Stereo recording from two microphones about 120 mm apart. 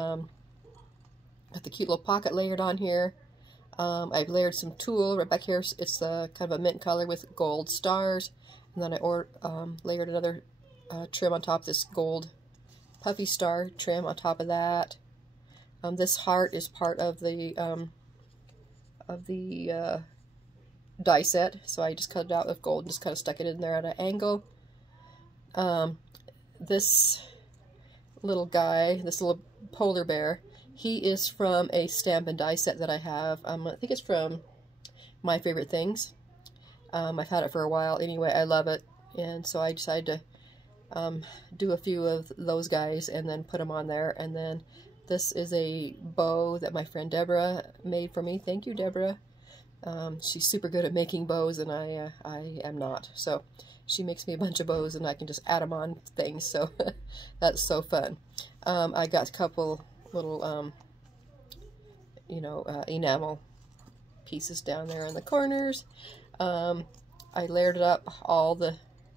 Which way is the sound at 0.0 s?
35° left (ahead or behind).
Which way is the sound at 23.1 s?
35° left (ahead or behind).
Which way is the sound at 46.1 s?
35° left (ahead or behind).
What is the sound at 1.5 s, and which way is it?
Speech, 40° left (ahead or behind).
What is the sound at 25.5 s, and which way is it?
A woman's voice, 35° left (ahead or behind).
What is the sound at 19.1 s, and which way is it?
Speech, 30° left (ahead or behind).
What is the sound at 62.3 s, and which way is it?
Speech, 35° left (ahead or behind).